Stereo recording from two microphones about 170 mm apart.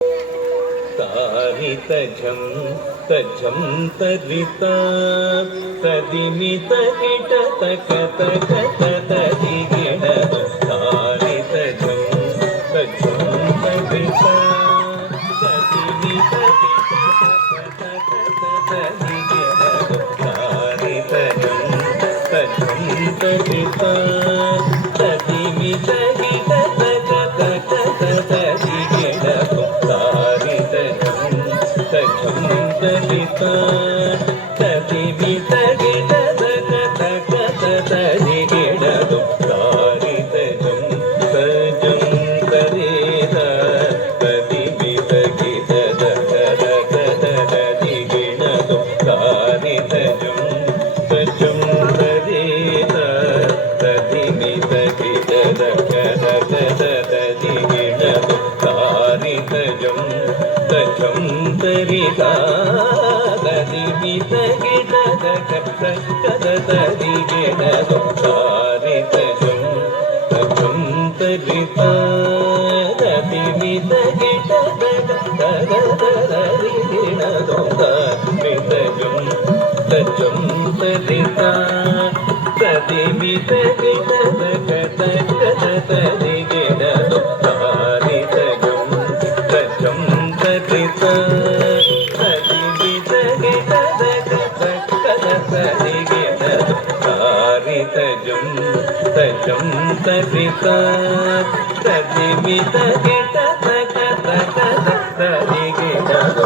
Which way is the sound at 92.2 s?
50° right (ahead or behind).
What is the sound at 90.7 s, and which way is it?
Music, 35° right (ahead or behind).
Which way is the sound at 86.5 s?
30° right (ahead or behind).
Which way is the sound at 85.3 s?
30° right (ahead or behind).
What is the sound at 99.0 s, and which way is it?
Tabla, 30° right (ahead or behind).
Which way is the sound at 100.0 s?
30° right (ahead or behind).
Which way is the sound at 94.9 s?
35° right (ahead or behind).